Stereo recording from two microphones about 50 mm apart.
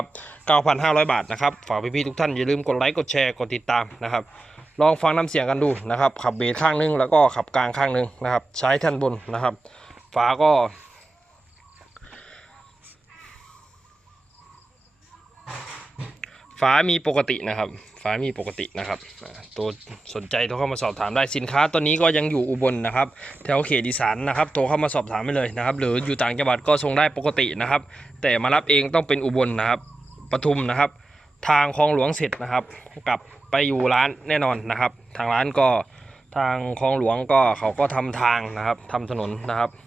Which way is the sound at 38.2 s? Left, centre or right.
Centre.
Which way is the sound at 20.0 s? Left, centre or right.
Centre.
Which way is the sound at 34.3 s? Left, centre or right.
Centre.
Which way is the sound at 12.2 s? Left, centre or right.
Centre.